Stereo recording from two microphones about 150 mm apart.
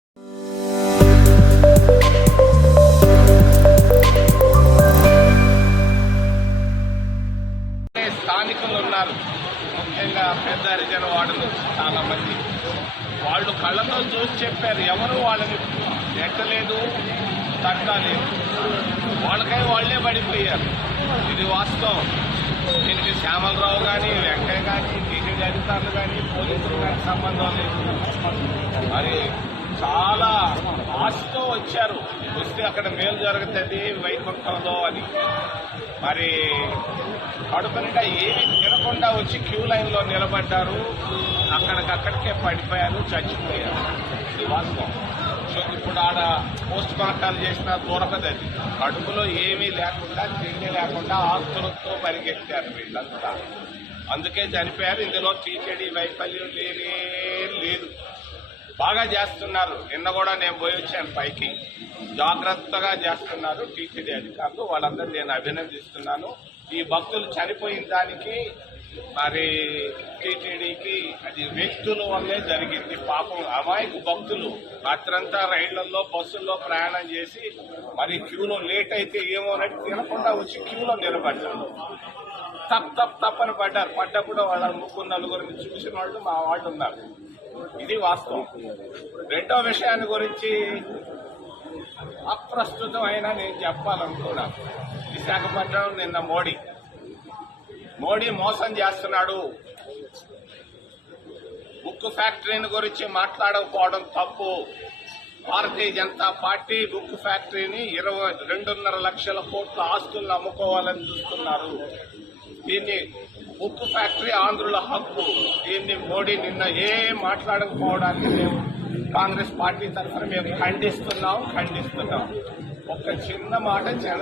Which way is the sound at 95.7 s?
10° right (ahead or behind).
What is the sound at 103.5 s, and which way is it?
A man's voice, 5° right (ahead or behind).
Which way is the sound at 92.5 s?
5° right (ahead or behind).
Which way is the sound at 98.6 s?
5° right (ahead or behind).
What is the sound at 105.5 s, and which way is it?
A man's voice, 5° right (ahead or behind).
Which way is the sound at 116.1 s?
10° right (ahead or behind).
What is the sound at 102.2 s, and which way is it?
A man's voice, 5° right (ahead or behind).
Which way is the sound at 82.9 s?
Centre (ahead or behind).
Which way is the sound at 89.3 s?
5° right (ahead or behind).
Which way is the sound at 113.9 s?
10° right (ahead or behind).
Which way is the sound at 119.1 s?
10° right (ahead or behind).